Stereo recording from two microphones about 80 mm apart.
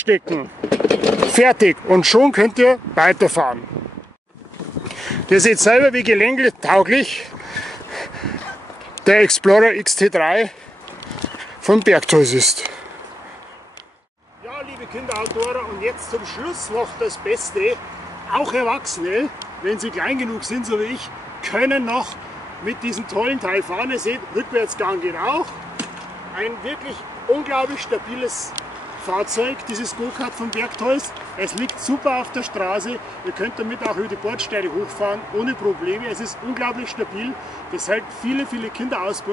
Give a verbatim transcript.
stecken. Fertig. Und schon könnt ihr weiterfahren. Ihr seht selber, wie gelenktauglich der Explorer X T drei von Bergtoys ist. Ja, liebe Kinderoutdoorer, und jetzt zum Schluss noch das Beste. Auch Erwachsene, wenn sie klein genug sind, so wie ich, können noch mit diesem tollen Teil fahren. Ihr seht, Rückwärtsgang geht auch. Ein wirklich unglaublich stabiles Fahrzeug, dieses Go-Kart von Bergtoys. Es liegt super auf der Straße. Ihr könnt damit auch über die Bordsteine hochfahren, ohne Probleme. Es ist unglaublich stabil. Das hält viele, viele Kinder aus.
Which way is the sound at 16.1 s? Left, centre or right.
Centre.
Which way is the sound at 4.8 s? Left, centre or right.
Centre.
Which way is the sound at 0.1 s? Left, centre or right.
Right.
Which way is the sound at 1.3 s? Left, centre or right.
Centre.